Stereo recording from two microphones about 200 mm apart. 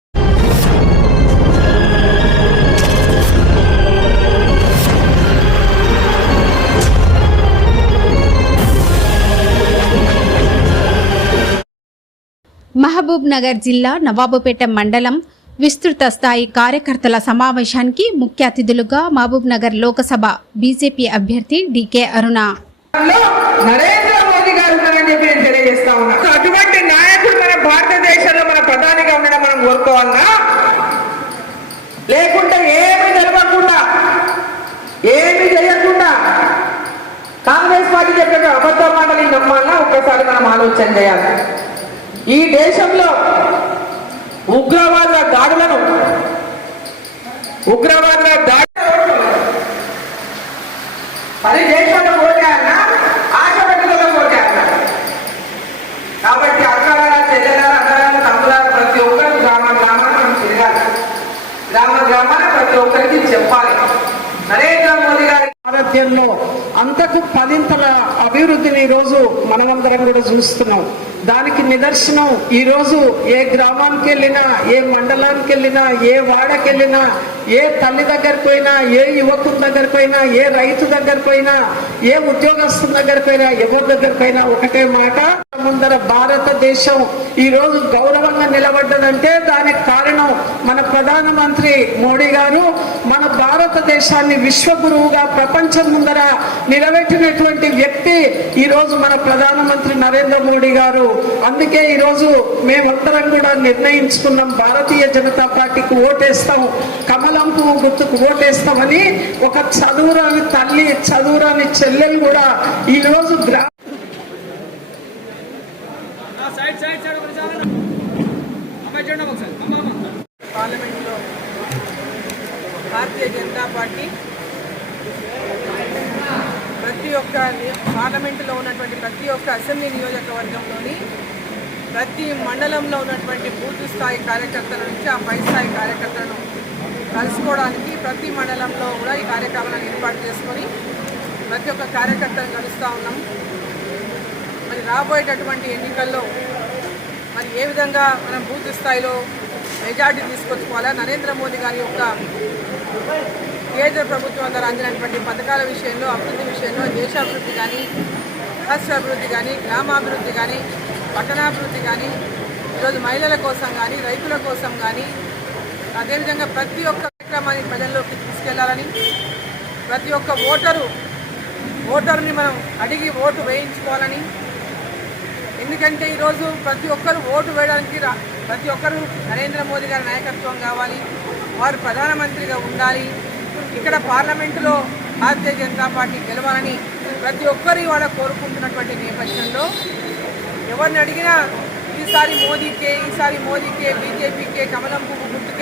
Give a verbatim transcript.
మహబూబ్ నగర్ జిల్లా నవాబుపేట మండలం విస్తృత స్థాయి కార్యకర్తల సమావేశానికి ముఖ్య అతిథులుగా మహబూబ్ నగర్ లోకసభ బీజేపీ అభ్యర్థి డికే అరుణ నరేంద్ర మోదీ గారు ఉన్నారని చెప్పి నేను తెలియజేస్తా ఉన్నా. అటువంటి నాయకుడు మన భారతదేశంలో మన ప్రధానిగా ఉండడం మనం కోరుకోవాలన్నా, లేకుంటే ఏమి జరగకుండా ఏమి చేయకుండా కాంగ్రెస్ పార్టీ చెప్పిన అబద్ధ మాటలు నమ్మాలన్నా ఒక్కసారి మనం ఆలోచన చేయాలి. ఈ దేశంలో ఉగ్రవాదుల దాడులను ఉగ్రవాదుల దాడి పది దేశాల్లో పోటాయన్నా ఆశపెట్టులో పోటాయన్నా. కాబట్టి అక్కడారా చెల్లెలారా అక్కడారా తమ్ములారా ప్రతి ఒక్కరికి గ్రామ గ్రామాన్ని మనం తిరగాలి. గ్రామ గ్రామాన్ని ప్రతి ఒక్కరికి చెప్పాలి. నరేంద్ర మోదీ గారి ఆరోగ్యంలో అంతకు పదింతల అభివృద్ధిని ఈరోజు మనమందరం కూడా చూస్తున్నాం. దానికి నిదర్శనం ఈరోజు ఏ గ్రామానికి వెళ్ళినా, ఏ మండలానికి వెళ్ళినా, ఏ వాడకి వెళ్ళినా, ఏ తల్లి దగ్గరకు పోయినా, ఏ యువకుల దగ్గరకు పోయినా, ఏ రైతు దగ్గరకు పోయినా, ఏ ఉద్యోగస్తుల దగ్గరకు పోయినా, ఎవరి దగ్గరకు పోయినా ఒకటే మాట, ముందర భారతదేశం ఈ రోజు గౌరవంగా నిలబడ్డదంటే దానికి కారణం మన ప్రధానమంత్రి మోడీ గారు మన భారతదేశాన్ని విశ్వగురువుగా ప్రపంచం ముందర నిలబెట్టినటువంటి వ్యక్తి ఈ రోజు మన ప్రధానమంత్రి నరేంద్ర మోడీ గారు. అందుకే ఈ రోజు మేమందరం కూడా నిర్ణయించుకున్నాం, భారతీయ జనతా పార్టీకి ఓటేస్తాం, కమలం పువ్వు గుర్తుకు ఓటేస్తామని. ఒక చదువురాని తల్లి, చదువురాని చెల్లెలు కూడా ఈ రోజు గ్రా పార్లమెంట్ లో భారతీయ జనతా పార్టీ ప్రతి ఒక్క పార్లమెంటులో ఉన్నటువంటి ప్రతి ఒక్క అసెంబ్లీ నియోజకవర్గంలోని ప్రతి మండలంలో ఉన్నటువంటి బూత్ స్థాయి కార్యకర్తల నుంచి ఆ పై స్థాయి కార్యకర్తలను కలుసుకోవడానికి ప్రతి మండలంలో కూడా ఈ కార్యక్రమాలను ఏర్పాటు చేసుకొని ప్రతి ఒక్క కార్యకర్తను కలుస్తూ ఉన్నాం. మరి రాబోయేటటువంటి ఎన్నికల్లో మరి ఏ విధంగా మనం బూత్ స్థాయిలో మెజార్టీ తీసుకొచ్చుకోవాలా, నరేంద్ర మోదీ గారి యొక్క కేంద్ర ప్రభుత్వం ద్వారా అందినటువంటి పథకాల విషయంలో, అభివృద్ధి విషయంలో, దేశాభివృద్ధి కానీ, రాష్ట్ర అభివృద్ధి కానీ, గ్రామాభివృద్ధి కానీ, పట్టణాభివృద్ధి కానీ, ఈరోజు మహిళల కోసం కానీ, రైతుల కోసం కానీ, అదేవిధంగా ప్రతి ఒక్క కార్యక్రమాన్ని ప్రజల్లోకి తీసుకెళ్లాలని, ప్రతి ఒక్క ఓటరు ఓటరుని మనం అడిగి ఓటు వేయించుకోవాలని. ఎందుకంటే ఈరోజు ప్రతి ఒక్కరు ఓటు వేయడానికి ప్రతి ఒక్కరు నరేంద్ర మోదీ గారి నాయకత్వం కావాలి, వారు ప్రధానమంత్రిగా ఉండాలి, ఇక్కడ పార్లమెంటులో భారతీయ జనతా పార్టీ గెలవాలని ప్రతి ఒక్కరు వాళ్ళ కోరుకుంటున్నటువంటి నేపథ్యంలో ఎవరిని అడిగినా ఈసారి మోదీకే, ఈసారి మోదీకే, బీజేపీకే, కమలం పువ్వు గుర్తుకే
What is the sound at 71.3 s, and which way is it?
A man's voice, 50° right (ahead or behind).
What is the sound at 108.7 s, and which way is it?
Speech, 50° right (ahead or behind).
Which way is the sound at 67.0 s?
45° right (ahead or behind).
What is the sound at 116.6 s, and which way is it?
Speech, 60° left (ahead or behind).